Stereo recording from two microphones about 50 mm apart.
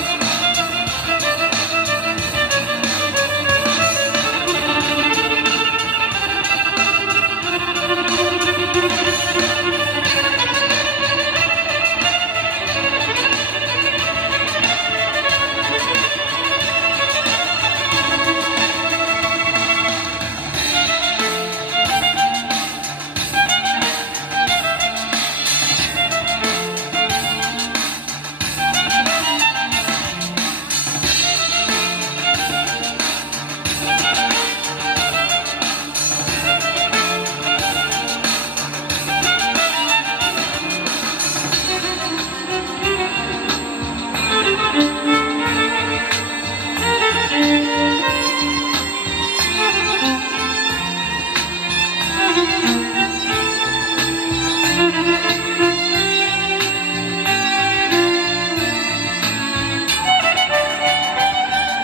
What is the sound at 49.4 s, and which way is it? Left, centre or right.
Music, right.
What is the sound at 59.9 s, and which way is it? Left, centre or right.
Music, right.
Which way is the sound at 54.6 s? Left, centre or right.
Right.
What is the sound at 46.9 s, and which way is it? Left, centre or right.
Music, right.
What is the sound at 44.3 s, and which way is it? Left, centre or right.
Music, right.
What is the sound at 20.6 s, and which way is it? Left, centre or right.
Music, right.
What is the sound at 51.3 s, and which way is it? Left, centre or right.
Music, right.